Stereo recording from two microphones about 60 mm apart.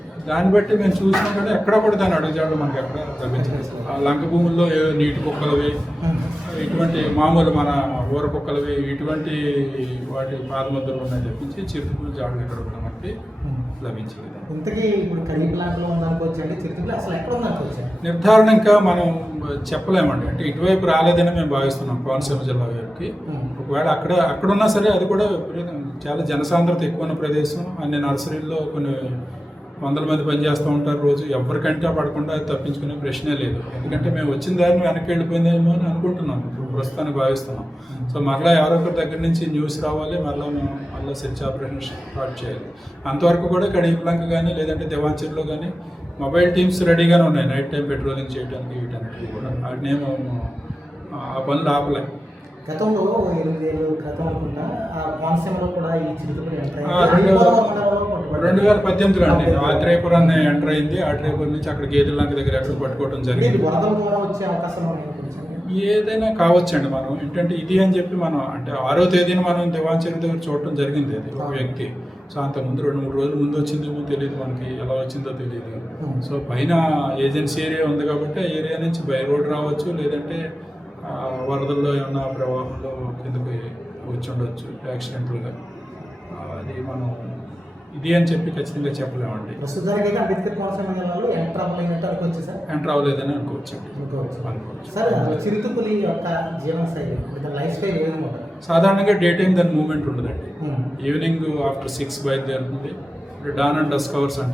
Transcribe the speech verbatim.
దాన్ని బట్టి మేము చూసినా కదా ఎక్కడ కూడా దాన్ని అడుగుజాడు మనకి ఎక్కడ లభించలేదు. ఆ లంక భూముల్లో నీటి కుక్కలవి, ఇటువంటి మామూలు మన ఊర కుక్కలవి, ఇటువంటి వాటి పాదముద్రలు ఉన్నాయి తప్పించి చిరుతపులు జాడులు ఎక్కడ కూడా మనకి లభించలేదు. ఇంతకీ ఇప్పుడు కరీంలాట్లో ఉందనుకోవచ్చండి, చిరుతపులు అసలు ఎక్కడ ఉందనుకోవచ్చు? నిర్ధారణ ఇంకా మనం చెప్పలేమండి. అంటే ఇటువైపు రాలేదని మేము భావిస్తున్నాం కోనసీమ జిల్లా వైపుకి. ఒకవేళ అక్కడ అక్కడ ఉన్నా సరే అది కూడా చాలా జనసాంద్రత ఎక్కువ ఉన్న ప్రదేశం. అన్ని నర్సరీల్లో కొన్ని వందల మంది పనిచేస్తూ ఉంటారు రోజు. ఎవరికంటే పడకుండా అది తప్పించుకునే ప్రశ్నే లేదు. ఎందుకంటే మేము వచ్చిన దారిని వెనక్కి వెళ్ళిపోయిందేమో అని అనుకుంటున్నాం, ప్రస్తుతానికి భావిస్తున్నాం. సో మరలా ఎవరో ఒకరి దగ్గర నుంచి న్యూస్ రావాలి, మరలా మేము మళ్ళీ సెర్చ్ ఆపరేషన్ స్టార్ట్ చేయాలి. అంతవరకు కూడా కడియప్లంక కానీ లేదంటే దేవాంచర్లో కానీ మొబైల్ టీమ్స్ రెడీగానే ఉన్నాయి నైట్ టైం పెట్రోలింగ్ చేయడానికి. వీటన్నిటికీ కూడా వాటినేమో ఆ పనులు ఆపలే. గతంలో రెండు వేల పద్దెనిమిదిలో అండి ఆత్రేయపురాన్ని ఎంటర్ అయింది. ఆత్రేయపురం నుంచి అక్కడ గేదెలంక దగ్గర ఎక్కడ పట్టుకోవడం జరిగింది. ఏదైనా కావచ్చండి. మనం ఏంటంటే ఇది అని చెప్పి మనం అంటే ఆరో తేదీన మనం దేవాంచరి దగ్గర చూడటం జరిగింది. అది ఒక వ్యక్తి. సో అంతకుముందు రెండు మూడు రోజుల ముందు వచ్చిందేమో తెలియదు మనకి, ఎలా వచ్చిందో తెలియదు. సో పైన ఏజెన్సీ ఏరియా ఉంది కాబట్టి ఆ ఏరియా నుంచి బై రోడ్ రావచ్చు, లేదంటే వరదల్లో ఏమన్నా ప్రవాహంలో కిందకి వచ్చి ఉండవచ్చు యాక్సిడెంట్లుగా. అది మనం ఇది అని చెప్పి ఖచ్చితంగా చెప్పలేమండి. ఎంటర్ అవ్వలేదని అనుకోవచ్చు సాధారణంగా డే టైం దాని మూవ్మెంట్ ఉండదండి. ఈవినింగ్ ఆఫ్టర్ సిక్స్ బయలుదేరుతుంది. డాన్ అండ్ డస్క్ అవర్స్ అంటే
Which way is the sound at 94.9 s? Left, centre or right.
Right.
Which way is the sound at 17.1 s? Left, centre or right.
Right.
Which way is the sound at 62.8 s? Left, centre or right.
Centre.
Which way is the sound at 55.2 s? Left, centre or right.
Right.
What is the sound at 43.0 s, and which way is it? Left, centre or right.
A man's voice, centre.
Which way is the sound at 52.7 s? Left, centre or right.
Right.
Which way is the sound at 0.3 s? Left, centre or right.
Centre.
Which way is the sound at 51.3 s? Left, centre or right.
Centre.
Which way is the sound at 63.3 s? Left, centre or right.
Right.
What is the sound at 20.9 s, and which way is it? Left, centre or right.
A man's voice, centre.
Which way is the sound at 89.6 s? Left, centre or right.
Right.